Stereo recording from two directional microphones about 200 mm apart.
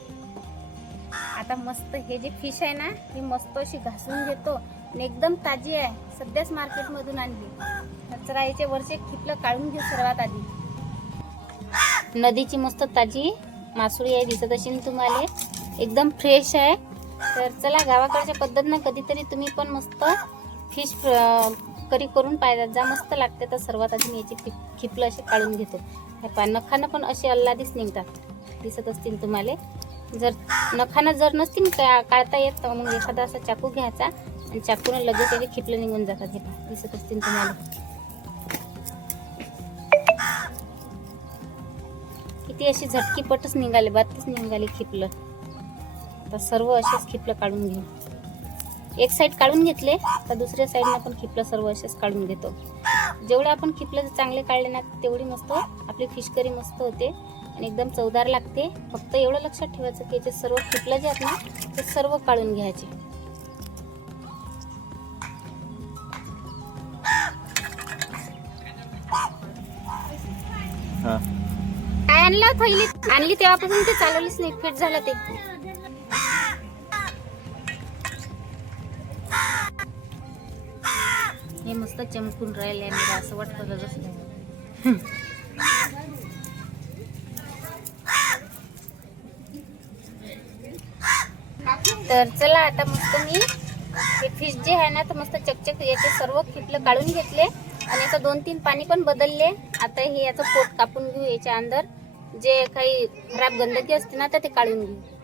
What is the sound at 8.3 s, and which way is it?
A woman's voice, 10° right (ahead or behind).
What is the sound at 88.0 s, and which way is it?
Crow, 10° left (ahead or behind).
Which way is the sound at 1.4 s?
10° right (ahead or behind).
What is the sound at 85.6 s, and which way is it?
Crow, 10° left (ahead or behind).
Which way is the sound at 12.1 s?
25° right (ahead or behind).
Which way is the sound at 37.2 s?
10° left (ahead or behind).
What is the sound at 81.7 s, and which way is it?
A woman's voice, 15° right (ahead or behind).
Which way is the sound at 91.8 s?
15° right (ahead or behind).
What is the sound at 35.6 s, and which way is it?
A woman's voice, 30° right (ahead or behind).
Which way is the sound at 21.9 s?
25° right (ahead or behind).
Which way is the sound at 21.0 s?
25° right (ahead or behind).